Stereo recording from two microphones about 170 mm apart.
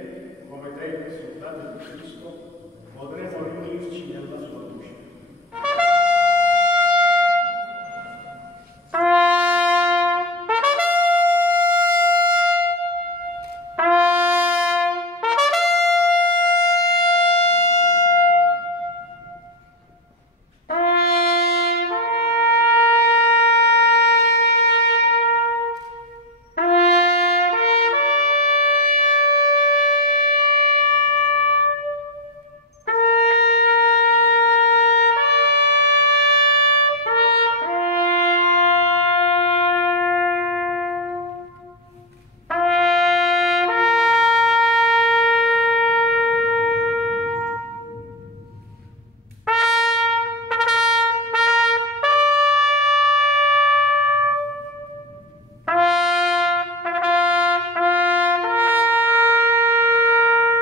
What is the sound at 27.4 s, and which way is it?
Trumpet, 35° left (ahead or behind).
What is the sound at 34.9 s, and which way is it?
Trumpet, 80° left.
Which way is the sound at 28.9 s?
60° left (ahead or behind).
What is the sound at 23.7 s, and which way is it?
Music, 90° left.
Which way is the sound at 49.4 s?
Centre (ahead or behind).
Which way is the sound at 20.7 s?
65° left (ahead or behind).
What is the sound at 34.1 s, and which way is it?
Shofar, 45° left (ahead or behind).